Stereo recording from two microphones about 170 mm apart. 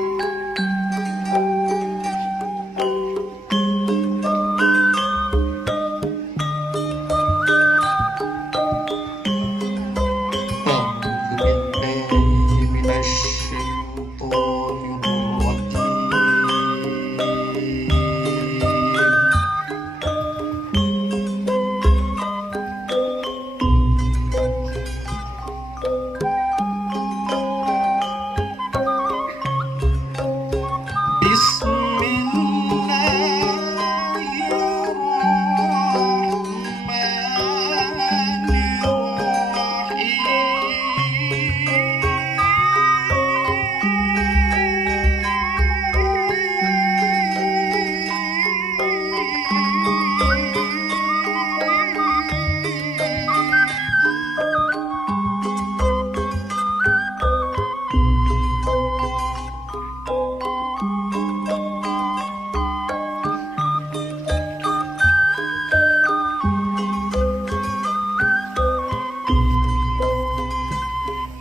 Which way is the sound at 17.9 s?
Centre (ahead or behind).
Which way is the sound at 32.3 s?
Centre (ahead or behind).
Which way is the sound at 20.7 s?
Centre (ahead or behind).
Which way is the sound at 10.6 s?
Centre (ahead or behind).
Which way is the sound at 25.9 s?
Centre (ahead or behind).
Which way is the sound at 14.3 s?
Centre (ahead or behind).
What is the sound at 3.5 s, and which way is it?
Music, centre (ahead or behind).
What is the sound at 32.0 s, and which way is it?
Music, 20° left (ahead or behind).